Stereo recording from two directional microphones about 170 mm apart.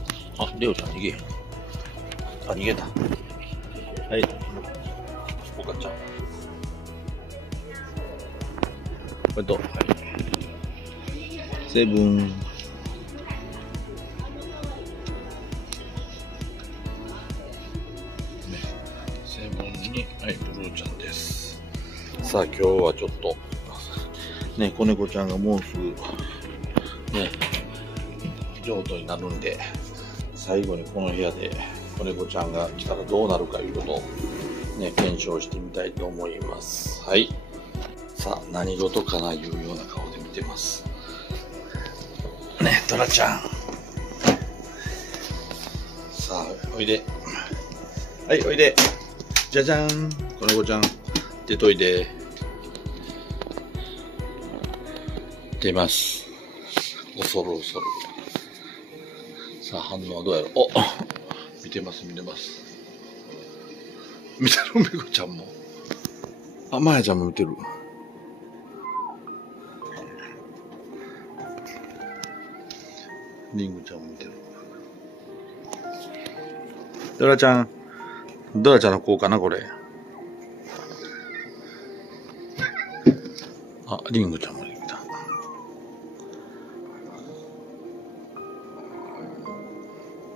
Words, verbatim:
あ、レオちゃん逃げへん。あ、逃げた。はい。おかちゃん。これと、はい。セブン。セブンに、はい、ブルーちゃんです。さあ、今日はちょっと、ね、子猫ちゃんがもうすぐ、ね、譲渡になるんで、最後にこの部屋で子猫ちゃんが来たらどうなるかいうことをね、検証してみたいと思います。はい。さあ、何事かないうような顔で見てます。ね、トラちゃん。さあ、おいで。はい、おいで。じゃじゃん。子猫ちゃん、出といで。出ます。恐る恐る。さあ、反応はどうやろう。お、見てます、見てます。見てる、めこちゃんも。あ、まやちゃんも見てる。リングちゃんも見てる。ドラちゃん。ドラちゃんの子かな、これ。あ、リングちゃんもいた。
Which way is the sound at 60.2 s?
Centre (ahead or behind).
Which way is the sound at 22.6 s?
20° left (ahead or behind).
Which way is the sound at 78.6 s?
Centre (ahead or behind).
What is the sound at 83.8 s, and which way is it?
Tick-tock, 10° left (ahead or behind).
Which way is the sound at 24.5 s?
15° left (ahead or behind).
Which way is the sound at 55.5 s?
Centre (ahead or behind).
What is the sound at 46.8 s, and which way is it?
Speech, 5° right (ahead or behind).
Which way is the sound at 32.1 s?
25° right (ahead or behind).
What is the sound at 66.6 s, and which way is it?
A man's voice, 45° left (ahead or behind).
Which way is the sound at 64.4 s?
5° left (ahead or behind).